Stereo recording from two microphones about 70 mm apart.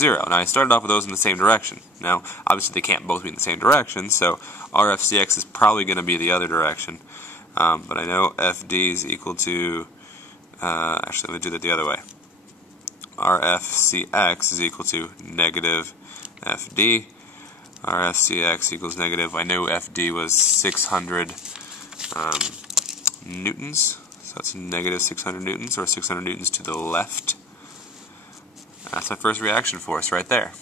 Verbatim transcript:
zero. Now I started off with those in the same direction. Now obviously they can't both be in the same direction, so R F C X is probably going to be the other direction. Um, but I know F D is equal to, uh, actually let me do that the other way. R F C X is equal to negative F D. R F C X equals negative, I knew F D was six hundred um, newtons, so that's negative six hundred newtons, or six hundred newtons to the left. That's my first reaction force right there.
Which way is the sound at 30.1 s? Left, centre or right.
Left.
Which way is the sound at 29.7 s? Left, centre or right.
Centre.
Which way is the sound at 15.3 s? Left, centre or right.
Left.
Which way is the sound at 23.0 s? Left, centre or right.
Left.